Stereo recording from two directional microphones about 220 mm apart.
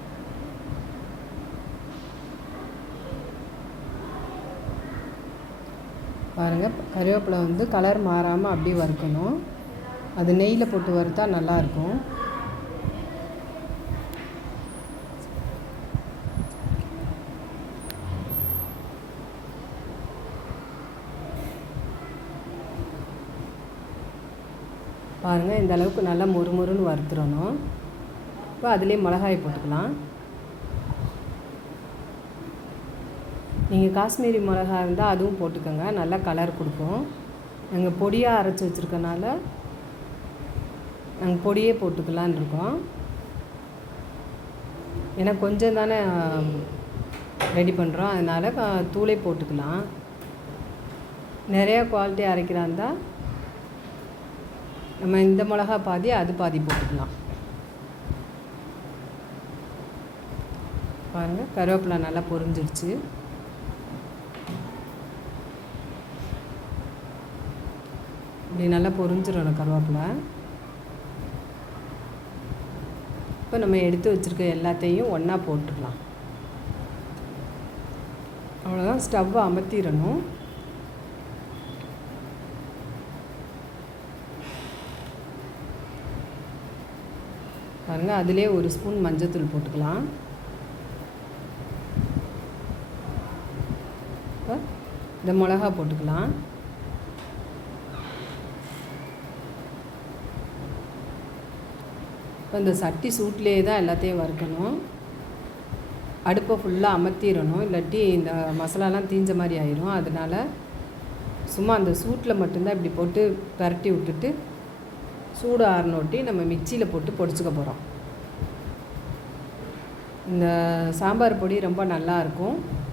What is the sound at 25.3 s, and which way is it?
A woman's voice, 10° left (ahead or behind).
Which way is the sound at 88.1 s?
Centre (ahead or behind).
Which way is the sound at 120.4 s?
Centre (ahead or behind).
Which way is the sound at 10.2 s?
20° left (ahead or behind).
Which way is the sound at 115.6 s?
5° left (ahead or behind).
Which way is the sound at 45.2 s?
5° left (ahead or behind).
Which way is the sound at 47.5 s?
5° left (ahead or behind).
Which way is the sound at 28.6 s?
10° left (ahead or behind).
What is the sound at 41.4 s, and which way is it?
Speech, 5° left (ahead or behind).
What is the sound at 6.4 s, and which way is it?
A woman's voice, 20° left (ahead or behind).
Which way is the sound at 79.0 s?
Centre (ahead or behind).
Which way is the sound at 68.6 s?
Centre (ahead or behind).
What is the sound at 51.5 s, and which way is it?
Speech, 5° left (ahead or behind).